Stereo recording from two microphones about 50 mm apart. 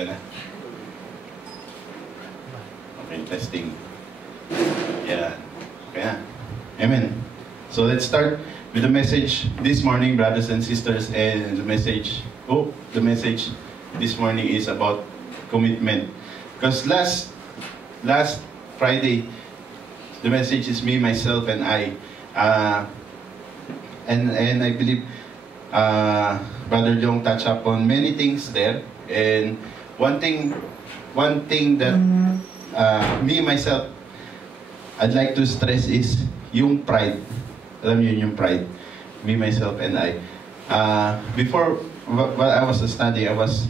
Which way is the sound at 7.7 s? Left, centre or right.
Centre.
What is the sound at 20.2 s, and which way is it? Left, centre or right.
A man's voice, centre.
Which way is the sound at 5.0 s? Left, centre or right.
Centre.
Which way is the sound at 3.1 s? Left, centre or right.
Centre.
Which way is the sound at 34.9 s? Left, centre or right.
Centre.